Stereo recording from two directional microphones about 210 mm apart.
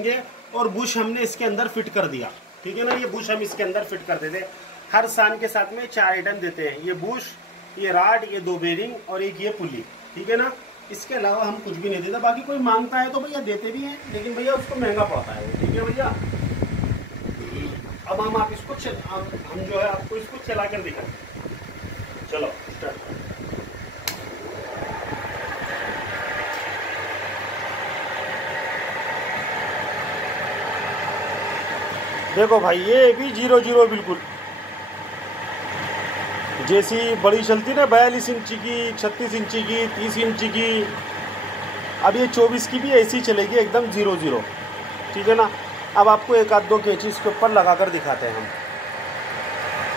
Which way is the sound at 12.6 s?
20° left (ahead or behind).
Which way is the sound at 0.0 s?
35° left (ahead or behind).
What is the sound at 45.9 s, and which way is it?
Speech, 5° left (ahead or behind).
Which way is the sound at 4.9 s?
55° left (ahead or behind).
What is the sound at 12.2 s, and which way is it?
Speech, 35° left (ahead or behind).